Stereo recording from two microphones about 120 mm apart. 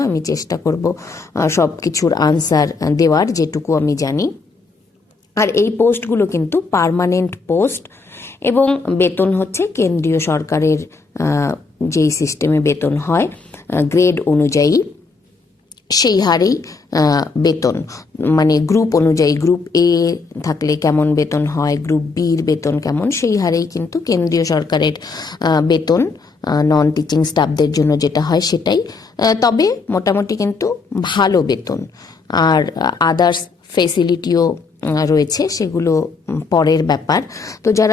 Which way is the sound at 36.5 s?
35° left (ahead or behind).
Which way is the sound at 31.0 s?
40° left (ahead or behind).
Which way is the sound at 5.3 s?
25° left (ahead or behind).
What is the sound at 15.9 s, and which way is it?
A woman's voice, 35° left (ahead or behind).